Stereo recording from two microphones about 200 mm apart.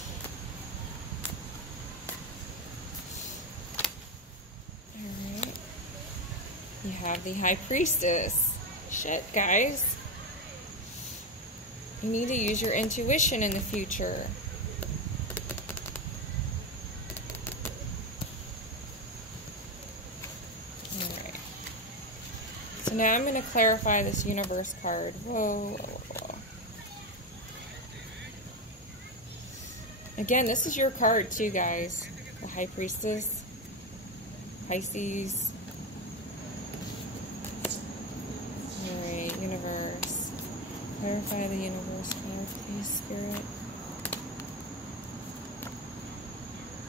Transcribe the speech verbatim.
Alright. You have the High Priestess. Shit, guys. You need to use your intuition in the future. Alright. So now I'm going to clarify this Universe card. Whoa, whoa, whoa. Again, this is your card too, guys. The High Priestess. Pisces. Alright, Universe. Clarify the Universe card, please, Spirit.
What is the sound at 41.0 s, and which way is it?
A woman's voice, 40° left (ahead or behind).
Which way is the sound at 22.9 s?
40° left (ahead or behind).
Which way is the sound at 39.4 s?
40° left (ahead or behind).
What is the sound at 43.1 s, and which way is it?
A woman's voice, 35° left (ahead or behind).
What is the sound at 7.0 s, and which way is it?
A woman's voice, 40° left (ahead or behind).